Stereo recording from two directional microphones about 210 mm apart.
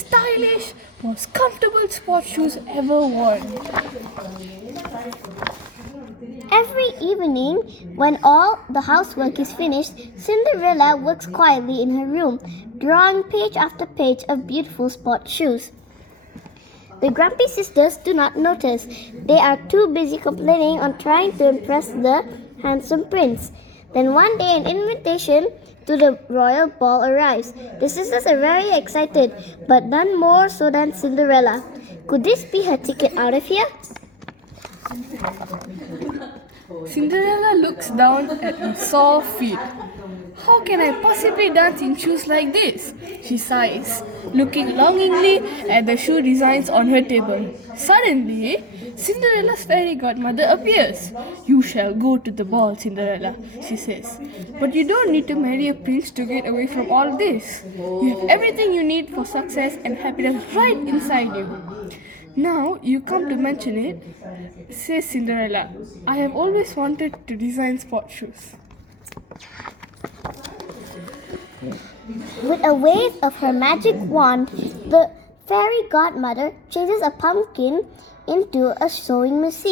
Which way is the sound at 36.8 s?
45° right (ahead or behind).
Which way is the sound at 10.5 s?
30° left (ahead or behind).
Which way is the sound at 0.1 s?
45° right (ahead or behind).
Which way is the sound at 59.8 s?
45° right (ahead or behind).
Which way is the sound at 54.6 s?
40° right (ahead or behind).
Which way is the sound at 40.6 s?
50° right (ahead or behind).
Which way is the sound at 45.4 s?
5° right (ahead or behind).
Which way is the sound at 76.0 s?
15° left (ahead or behind).